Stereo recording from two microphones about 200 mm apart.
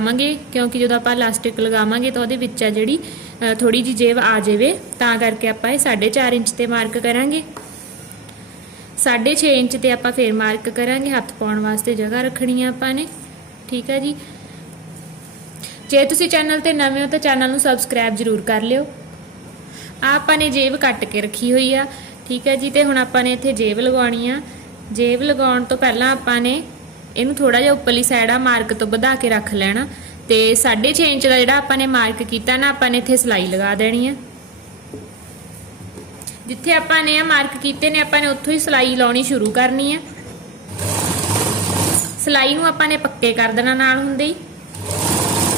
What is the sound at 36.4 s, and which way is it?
A woman's voice, 65° right (ahead or behind).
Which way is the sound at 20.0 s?
55° right (ahead or behind).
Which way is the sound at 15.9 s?
45° right (ahead or behind).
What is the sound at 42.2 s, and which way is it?
A woman's voice, 65° right (ahead or behind).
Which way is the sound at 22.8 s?
65° right (ahead or behind).